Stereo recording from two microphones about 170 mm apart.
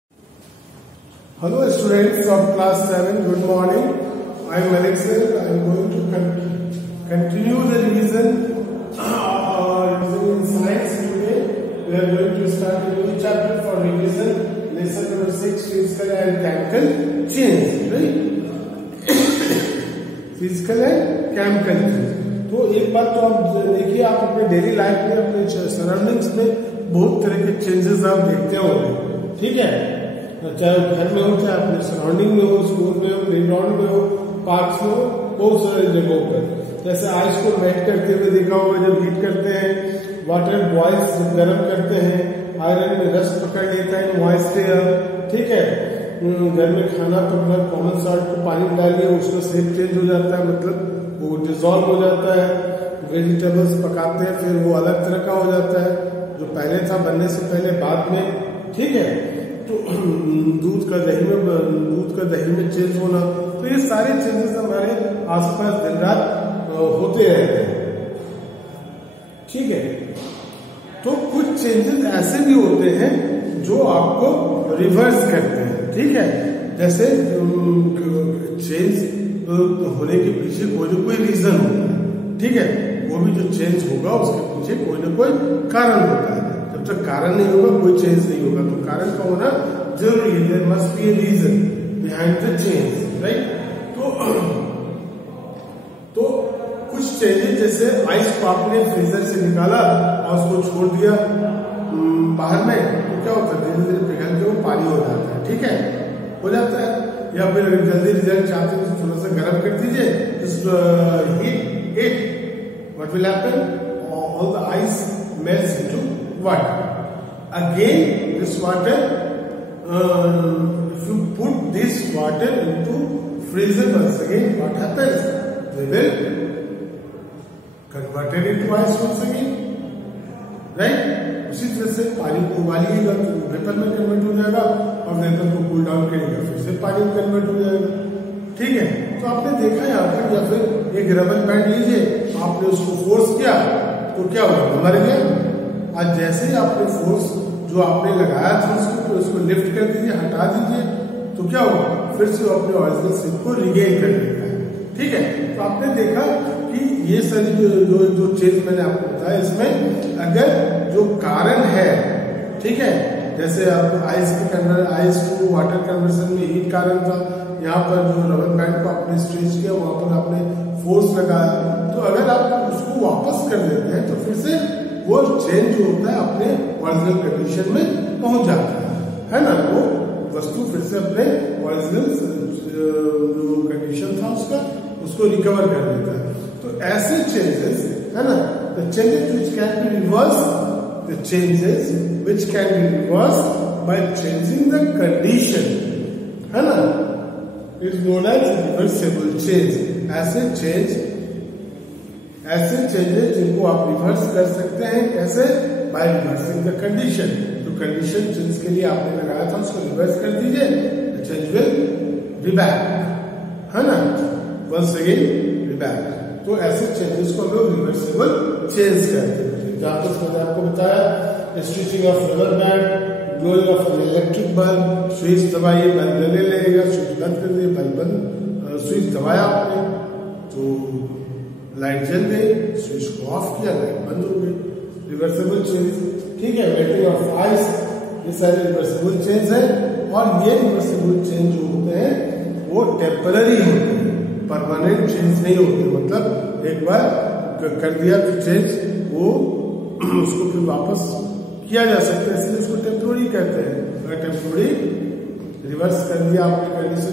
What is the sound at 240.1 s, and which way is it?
A man's voice, 30° left (ahead or behind).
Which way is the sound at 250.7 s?
10° left (ahead or behind).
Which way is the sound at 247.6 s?
Centre (ahead or behind).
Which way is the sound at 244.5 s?
Centre (ahead or behind).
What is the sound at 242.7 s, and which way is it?
A man's voice, 15° right (ahead or behind).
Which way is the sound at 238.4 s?
35° left (ahead or behind).